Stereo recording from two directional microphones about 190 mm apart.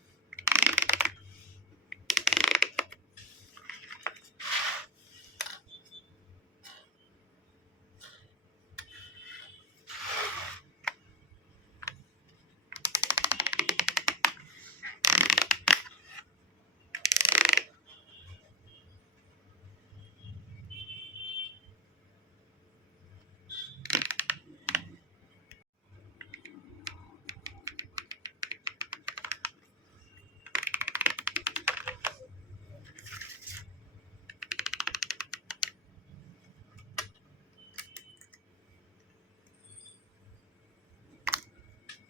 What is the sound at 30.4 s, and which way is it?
Computer keyboard, 10° right (ahead or behind).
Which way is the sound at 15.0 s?
10° right (ahead or behind).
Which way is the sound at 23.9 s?
10° right (ahead or behind).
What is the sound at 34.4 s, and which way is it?
Computer keyboard, 5° right (ahead or behind).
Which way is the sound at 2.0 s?
Centre (ahead or behind).